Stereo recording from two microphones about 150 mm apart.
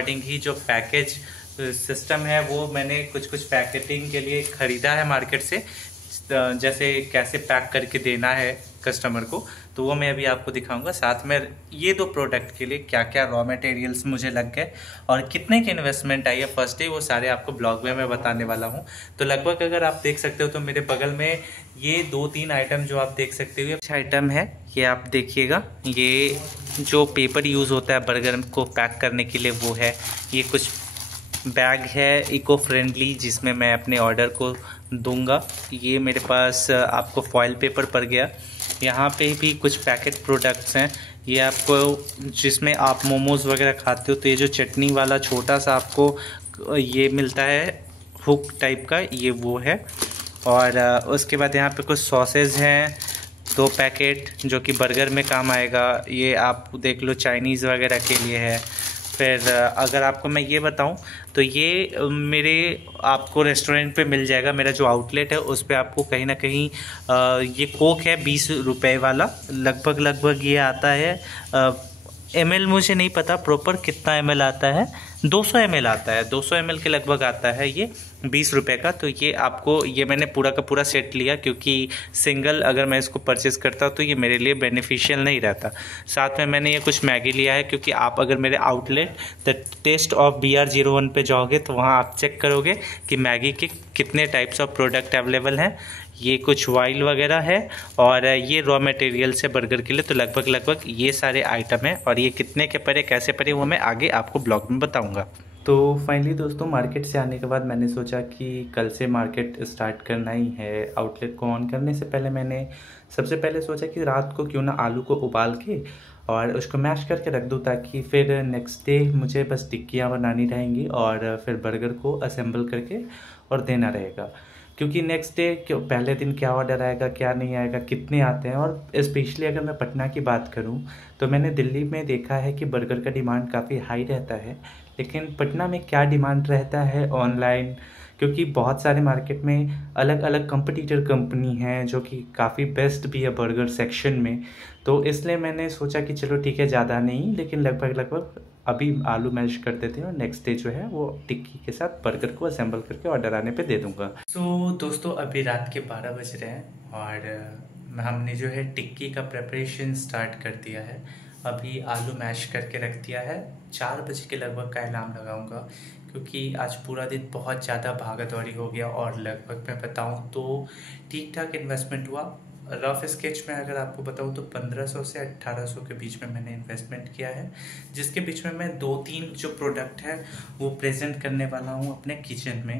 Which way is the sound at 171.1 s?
Centre (ahead or behind).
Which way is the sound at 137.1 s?
Centre (ahead or behind).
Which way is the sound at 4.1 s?
5° right (ahead or behind).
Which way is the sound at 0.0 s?
5° right (ahead or behind).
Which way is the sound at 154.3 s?
5° right (ahead or behind).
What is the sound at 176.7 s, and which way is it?
Speech, 5° right (ahead or behind).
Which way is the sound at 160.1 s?
5° right (ahead or behind).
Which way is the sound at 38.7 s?
35° right (ahead or behind).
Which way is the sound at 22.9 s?
15° left (ahead or behind).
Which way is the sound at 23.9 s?
20° right (ahead or behind).